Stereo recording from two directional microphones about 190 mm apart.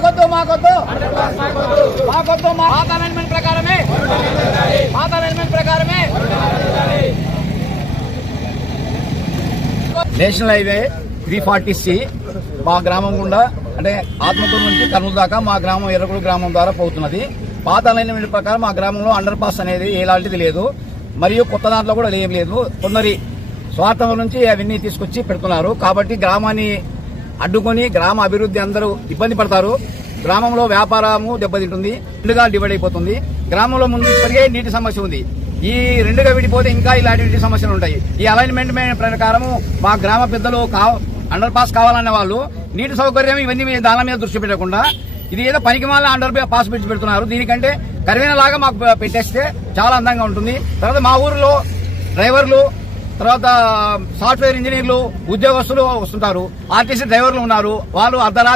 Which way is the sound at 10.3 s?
5° left (ahead or behind).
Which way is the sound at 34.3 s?
5° left (ahead or behind).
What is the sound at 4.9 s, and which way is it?
Vehicle, 5° left (ahead or behind).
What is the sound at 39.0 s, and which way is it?
A man's voice, 5° left (ahead or behind).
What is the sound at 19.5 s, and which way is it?
Speech, 5° left (ahead or behind).